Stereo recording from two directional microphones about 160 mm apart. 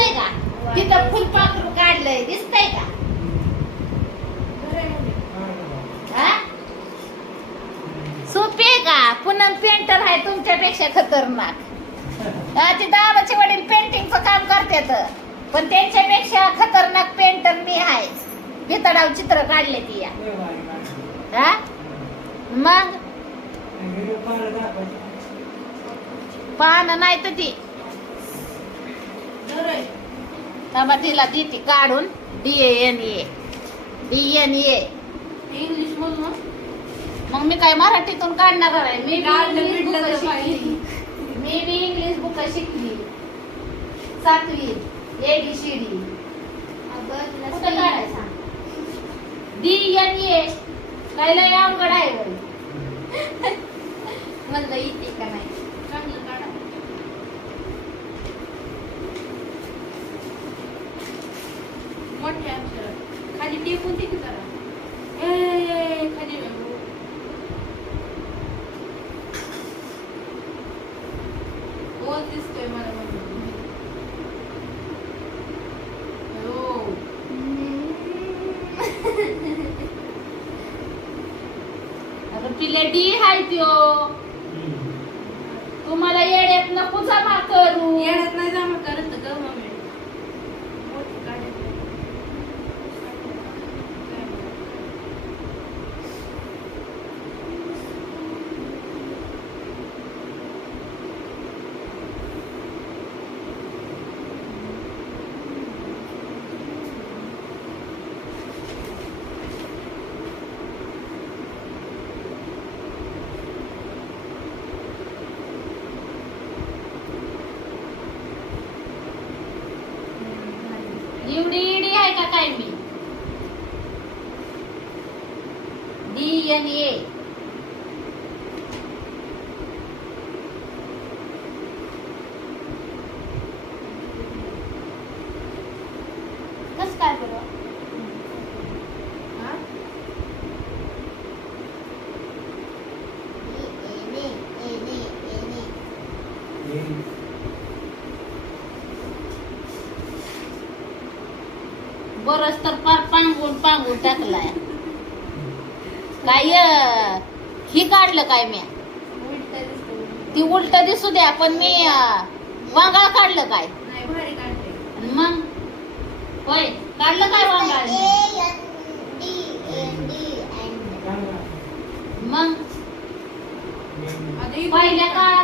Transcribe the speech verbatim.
तिथं फुलपाखरू काढलंय दिसतंय का? सोपी आहे का? पूनम पेंटर आहे तुमच्यापेक्षा खतरनाक. ते दादाचे वडील पेंटिंगचं काम करतात पण त्यांच्यापेक्षा खतरनाक पेंटर मी आहे. भितडाव चित्र काढले ती या. हा मग पाहणं नाही तर ती थांबा तिला देते काढून. D N A D N A English मधून. मग मी काय मराठीतून काढणार आहे? मी मी बी इंग्लिश बुक शिकली सातवी एबीसीडी. कुठं काढायचा? डी एन ए काय लय अवघड आहे म्हणलं इथे का नाही? चांगलं काढा. मोठ्या अक्षरात खाली टीप होती की जरा खाली ओल दिसतोय मला. अगं पिल्या डी हाय त्यो. तुम्हाला येड्यात नको जमा करू. येड्यात नाही जमा करत ग मम्मी. एवढी इडी आहे का काय मी? डी एन ए कस काय बरं? बरच तर पार पांगून पांगून टाकलाय. काय ही काढलं काय मी? ती उलट दिसू द्या पण मी वांगाळ काढलं काय? मग होय काढलं काय वांगाळ? मग पहिल्या काळात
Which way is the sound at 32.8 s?
Centre (ahead or behind).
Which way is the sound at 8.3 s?
10° right (ahead or behind).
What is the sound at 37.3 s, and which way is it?
A woman's voice, 25° left (ahead or behind).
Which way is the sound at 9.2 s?
10° left (ahead or behind).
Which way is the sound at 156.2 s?
35° left (ahead or behind).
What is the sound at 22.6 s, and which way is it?
A woman's voice, 15° left (ahead or behind).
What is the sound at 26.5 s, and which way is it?
A woman's voice, 15° left (ahead or behind).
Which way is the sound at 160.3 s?
30° left (ahead or behind).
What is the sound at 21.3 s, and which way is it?
A child's voice, 10° left (ahead or behind).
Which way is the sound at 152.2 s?
35° left (ahead or behind).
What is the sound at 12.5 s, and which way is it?
A child's voice, 20° left (ahead or behind).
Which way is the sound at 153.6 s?
40° left (ahead or behind).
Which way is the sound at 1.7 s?
50° right (ahead or behind).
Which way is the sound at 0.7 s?
35° right (ahead or behind).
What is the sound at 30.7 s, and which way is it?
A woman's voice, 25° left (ahead or behind).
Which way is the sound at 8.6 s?
Centre (ahead or behind).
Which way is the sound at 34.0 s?
20° left (ahead or behind).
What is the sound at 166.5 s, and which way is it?
A woman's voice, 30° left (ahead or behind).